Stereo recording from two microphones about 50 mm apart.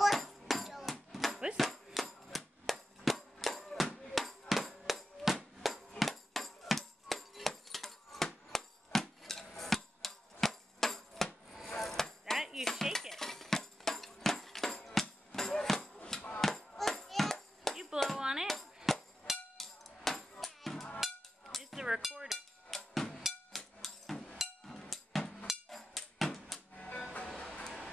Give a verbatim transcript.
Was? That you shake it. You blow on it. It's the recorder.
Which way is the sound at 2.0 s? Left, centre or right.
Centre.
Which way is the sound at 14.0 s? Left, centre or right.
Centre.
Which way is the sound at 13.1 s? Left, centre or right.
Centre.